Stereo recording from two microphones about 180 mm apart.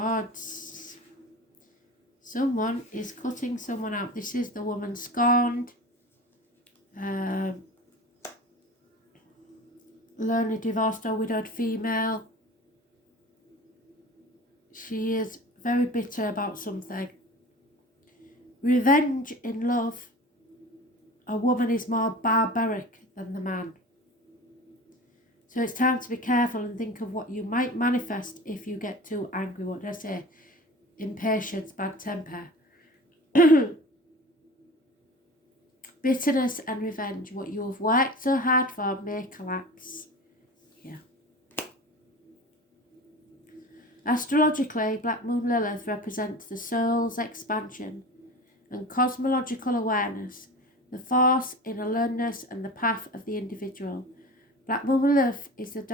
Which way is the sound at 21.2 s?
50° left (ahead or behind).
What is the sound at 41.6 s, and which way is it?
Finger snapping, 10° left (ahead or behind).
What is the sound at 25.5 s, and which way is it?
Speech, 45° left (ahead or behind).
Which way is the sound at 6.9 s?
50° left (ahead or behind).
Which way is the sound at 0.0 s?
45° left (ahead or behind).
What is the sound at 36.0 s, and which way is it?
Speech, 50° left (ahead or behind).